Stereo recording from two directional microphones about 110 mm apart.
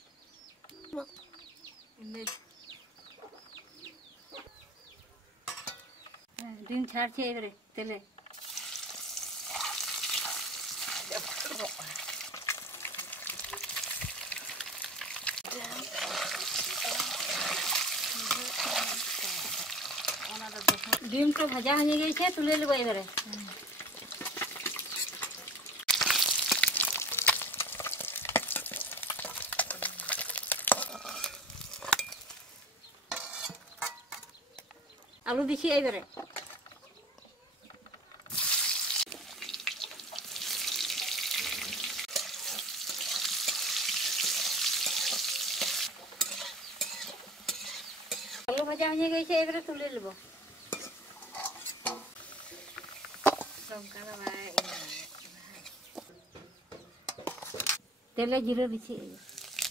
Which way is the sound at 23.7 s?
20° left (ahead or behind).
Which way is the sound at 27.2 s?
20° left (ahead or behind).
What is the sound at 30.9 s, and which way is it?
Stir, 5° left (ahead or behind).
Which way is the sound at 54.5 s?
5° left (ahead or behind).